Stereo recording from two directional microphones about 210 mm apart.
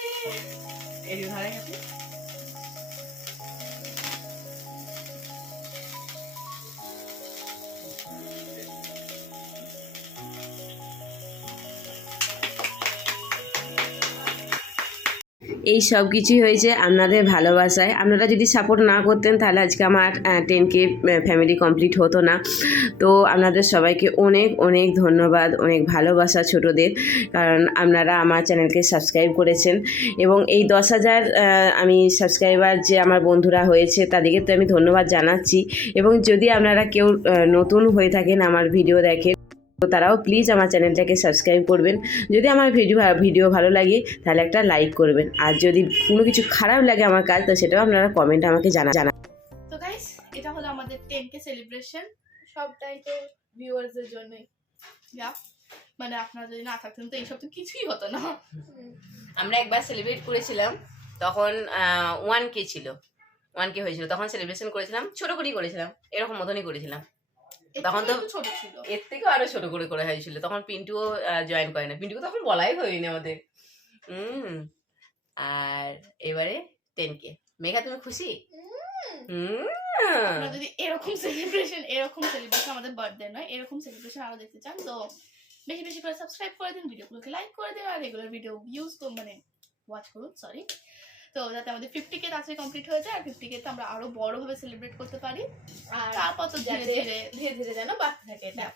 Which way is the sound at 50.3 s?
5° left (ahead or behind).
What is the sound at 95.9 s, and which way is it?
A woman's voice, 25° right (ahead or behind).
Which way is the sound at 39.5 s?
5° left (ahead or behind).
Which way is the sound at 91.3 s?
5° right (ahead or behind).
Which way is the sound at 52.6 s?
15° right (ahead or behind).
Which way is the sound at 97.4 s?
25° right (ahead or behind).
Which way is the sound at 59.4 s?
25° left (ahead or behind).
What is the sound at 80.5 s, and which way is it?
A woman's voice, centre (ahead or behind).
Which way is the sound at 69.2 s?
5° left (ahead or behind).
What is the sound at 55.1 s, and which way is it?
Speech, 5° left (ahead or behind).